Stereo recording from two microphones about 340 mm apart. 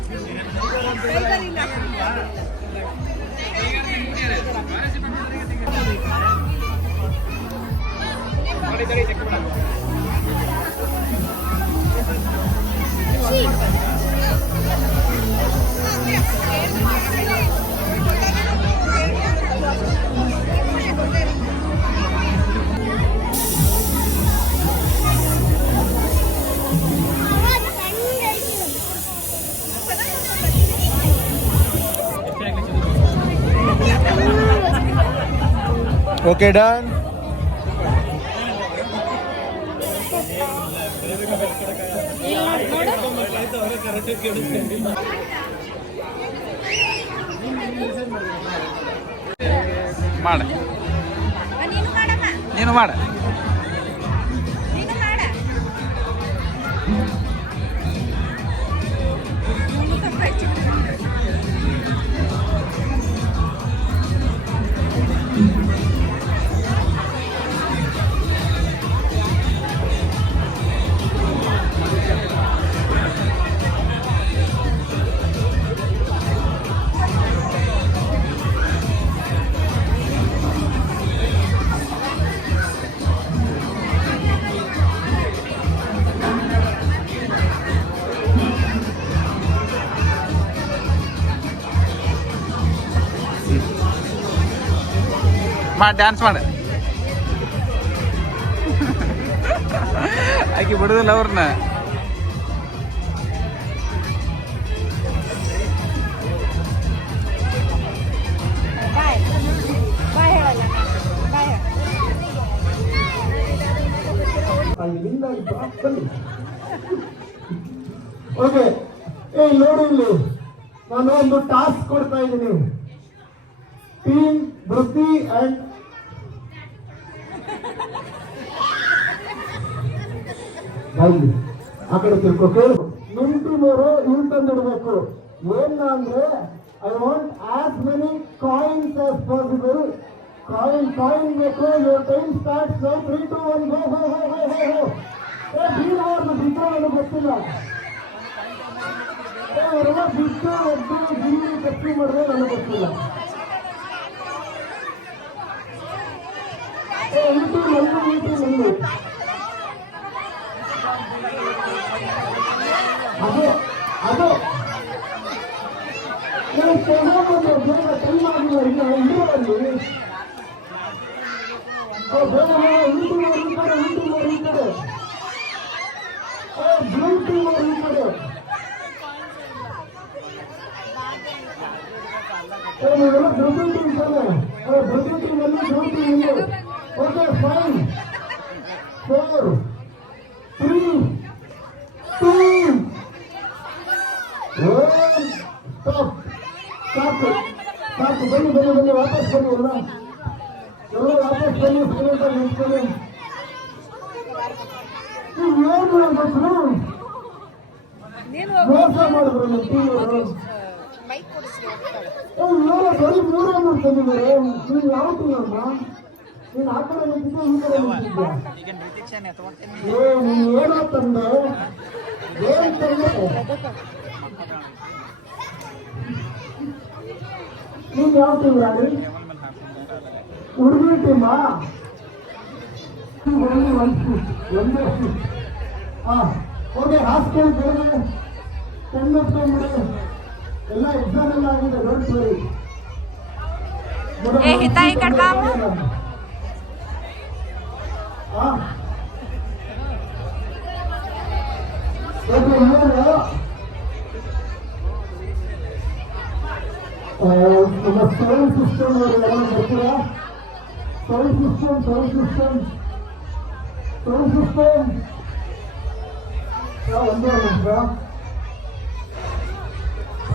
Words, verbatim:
Okay, done. ಮಾಡ ನೀನು ಮಾಡ ಮಾಡಿ ಡ್ಯಾನ್ಸ್ ಮಾಡಿ ಆಕೆ ಬಿಡುದಿಲ್ಲ ಅವ್ರನ್ನ. ಓಕೆ, ಏ ನೋಡಿ ಇಲ್ಲಿ ನಾನು ಒಂದು ಟಾಸ್ಕ್ ಕೊಡ್ತಾ ಇದ್ದೀನಿ. ಟೀಮ್ ವೃತ್ತಿ ಅಂಡ್ ಆ ಕಡೆ ತಿಳ್ಕೊ ಕೇಳು. ನಿಮ್ ಟೀಮ್ ಅವರು ಇಲ್ಲಿ ತಂದಿಡ್ಬೇಕು. ಏನ ಅಂದ್ರೆ I want as many coins as possible. Coin coin ಬೇಕು. Your time start. So three to one go ಗೋ ಗೋ ಗೋ ಗೋ ಗೋ. ಏ ಬೀರ್ ಅವ್ರನ್ನ ಬಿಟ್ಟು ನನಗೆ ಗೊತ್ತಿಲ್ಲ. ಅವರೆಲ್ಲ ಬಿಟ್ಟು ಒಟ್ಟು ಬೀರಿ ಕಟ್ಟಿ ಮಾಡಿದ್ರೆ ನನಗೆ ಗೊತ್ತಿಲ್ಲ. ಏ ಇಟ್ಟು ನಂದು ಇಟ್ಟು ನಂದು ಅದು ಅದು ನೀವು ತಗೊಂಡು ಬೇಗ ಟೈಮ್ ಆಗಿಲ್ಲ. ಇಲ್ಲ ಇಂಡಿಯಾದಲ್ಲಿ ಬೇಗ ಇಂಟು ಈ ಕಡೆ ಇಂಟು ಈ ಕಡೆ ಬ್ಯೂಟಿ ಈ ಕಡೆ ನೀವೆಲ್ಲ ಬ್ಯೂಟಿ ಟೀಮ್ ತಾನೆ. ಬ್ಯೂಟಿ ಟೀಮಲ್ಲಿ ಬ್ಯೂಟಿ ಇದೆ. Okay, five four three two stop stop stop. ಬನ್ನಿ ಬನ್ನಿ ಬನ್ನಿ ವಾಪಸ್ ಬನ್ನಿ. ಎಲ್ಲ ಎಲ್ಲ ವಾಪಸ್ ಬನ್ನಿ. ಸ್ಟೂಡೆಂಟ್ ನಿಂತ್ಕೊಳ್ಳಿ. ಏನು ಗೊತ್ತು ಮೋಸ ಮಾಡಿದ್ರು ನಿಮ್ಮ ಟೀಮ್ ಅವರು. ಬರೀ ಮೂರೇ ಮೂರು ತಂದಿದ್ದಾರೆ. ನೀನು ಯಾವ ಟೀಮ್ ಅಮ್ಮ? ನೀನು ಆ ಕಡೆ ನಿಂತಿದ್ದೆ ಈ ಕಡೆ ನಿಂತಿದ್ದೆ. ಏ ನೀನು ಏನೋ ತಂದೆ ಏನ್ ತಂದೆ? ನೀನ್ ಯಾವ ಟೀಮ್ ರಾಣಿ? ಹುಡುಗಿ ಟೀಮಾ? ಒಂದೇ ಹಾ ಓಕೆ. ಹಾಸ್ಟೆಲ್ ಬೇರೆ ಟೆನ್ ಮಾಡಿ ಎಲ್ಲ ಎಕ್ಸಾಮ್ ಎಲ್ಲ ಆಗಿದೆ. Don't worry. ಏ ಹಿತಾಯಿ ಕಡ್ಬಾ ಹಾ ಓಕೆ. ನಮ್ಮ ಸೌಂಡ್ ಸಿಸ್ಟಮ್ ಎಲ್ಲ ಬರ್ತೀರಾ? Sound system sound system sound system ಒಂದೇ ನಿಮಿಷ.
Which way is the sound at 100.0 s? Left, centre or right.
Centre.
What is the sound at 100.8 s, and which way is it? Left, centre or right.
A man's voice, centre.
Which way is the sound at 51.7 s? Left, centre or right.
Right.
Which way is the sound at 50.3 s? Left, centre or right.
Centre.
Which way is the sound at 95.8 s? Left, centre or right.
Centre.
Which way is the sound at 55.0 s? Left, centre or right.
Right.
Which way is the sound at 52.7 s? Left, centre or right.
Centre.